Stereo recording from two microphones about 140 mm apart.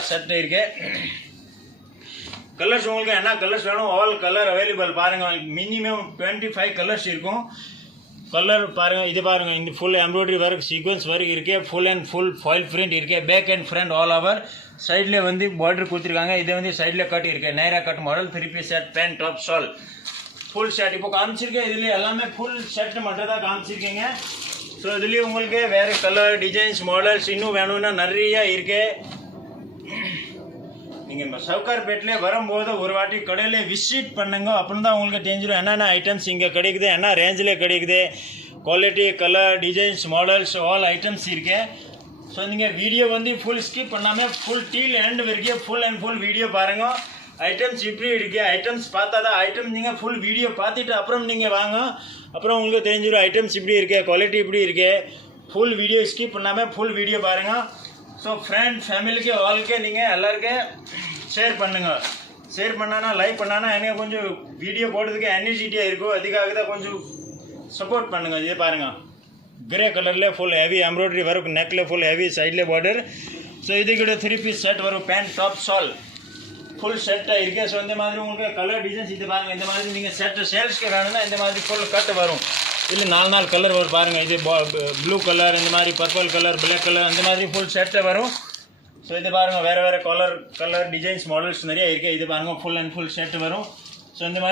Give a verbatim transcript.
சட்டை இருக்கு. கலர்ஸ் உங்களுக்கு என்ன கலர்ஸ் வேணும் ஆல் கலர் அவைலபிள் பாருங்கள். மினிமம் டுவெண்ட்டி ஃபைவ் கலர்ஸ் இருக்கும். கலர் பாருங்கள், இது பாருங்கள், இந்த full embroidery work sequence work இருக்கு. Full and full foil print இருக்கு. Back and front all over. சைடில் வந்து பார்டர் கொடுத்துருக்காங்க. இது வந்து சைடில் கட் இருக்கு. நேராக cut model three piece shirt pant top shawl full shirt இப்போ காமிச்சிருக்கேன். இதுலேயே எல்லாமே ஃபுல் ஷர்ட் மட்டும் தான் காமிச்சிருக்கீங்க. ஸோ இதுலேயும் உங்களுக்கு வேறு கலர் டிசைன்ஸ் மாடல்ஸ் இன்னும் வேணும்னா நிறையா இருக்கு. நீங்கள் சவுகார்பேட்டிலே வரும்போது ஒரு வாட்டி கடையில் விசிட் பண்ணுங்க. அப்படின்னு தான் உங்களுக்கு தெரிஞ்சிடும் என்னென்ன ஐட்டம்ஸ் இங்கே கிடைக்குது, என்ன ரேஞ்சில் கிடைக்குது, quality colour designs models all items இருக்கு. ஸோ நீங்கள் வீடியோ வந்து ஃபுல் ஸ்கிப் பண்ணாமல் ஃபுல் டீல் எண்ட் வரைக்கும் ஃபுல் அண்ட் ஃபுல் வீடியோ பாருங்கள். ஐட்டம்ஸ் இப்படி இருக்குது. ஐட்டம்ஸ் பார்த்தா தான் ஐட்டம் நீங்கள் ஃபுல் வீடியோ பார்த்துட்டு அப்புறம் நீங்கள் வாங்க. அப்புறம் உங்களுக்கு தெரிஞ்சிடும் ஐட்டம்ஸ் இப்படி இருக்குது, குவாலிட்டி இப்படி இருக்குது. ஃபுல் வீடியோ ஸ்கிப் பண்ணாமல் ஃபுல் வீடியோ பாருங்கள். ஸோ ஃப்ரெண்ட் ஃபேமிலிக்கு ஆளுக்கே நீங்கள் எல்லாருக்கே ஷேர் பண்ணுங்கள். ஷேர் பண்ணானா லைக் பண்ணானா எனக்கு கொஞ்சம் வீடியோ போடுறதுக்கு எனர்ஜிட்டியாக இருக்கும். அதுக்காக தான் கொஞ்சம் சப்போர்ட் பண்ணுங்கள். இது பாருங்கள், கிரே கலரில் ஃபுல் ஹெவி எம்ப்ராய்டரி வரும். நெக்கில் ஃபுல் ஹெவி சைடில் பார்டர். ஸோ இது கூட த்ரீ பீஸ் ஷர்ட் வரும். பேண்ட் டாப் ஷால் ஃபுல் ஷர்ட்டாக இருக்குது. ஸோ இந்த மாதிரி உங்களுக்கு கலர் டிசைன்ஸ் இது பாருங்கள். இந்த மாதிரி நீங்கள் ஷர்ட்டு சேல்ஸ்க்கு வேணும்னா இந்த மாதிரி ஃபுல் கட் வரும். இல்லை நாலு நாலு கலர் வரும் பாருங்கள். இது ப்ளூ கலர், இந்த மாதிரி பர்பிள் கலர், பிளாக் கலர், அந்த மாதிரி ஃபுல் ஷர்ட்டை வரும். ஸோ இது பாருங்கள் வேறு வேறு கலர் கலர் டிசைன்ஸ் மாடல்ஸ் நிறையா இருக்குது. இது பாருங்கள் ஃபுல் அண்ட் ஃபுல் ஷர்ட் வரும். ஸோ இந்த மாதிரி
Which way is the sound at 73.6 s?
65° right (ahead or behind).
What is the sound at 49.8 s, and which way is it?
A man's voice, 25° right (ahead or behind).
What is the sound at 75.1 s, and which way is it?
A man's voice, 25° right (ahead or behind).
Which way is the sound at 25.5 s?
15° right (ahead or behind).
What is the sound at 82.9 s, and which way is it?
Speech, 50° right (ahead or behind).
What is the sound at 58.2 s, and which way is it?
A man's voice, 20° right (ahead or behind).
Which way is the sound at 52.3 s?
50° right (ahead or behind).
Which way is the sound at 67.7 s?
25° right (ahead or behind).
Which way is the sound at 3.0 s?
10° right (ahead or behind).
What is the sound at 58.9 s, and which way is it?
A man's voice, 35° right (ahead or behind).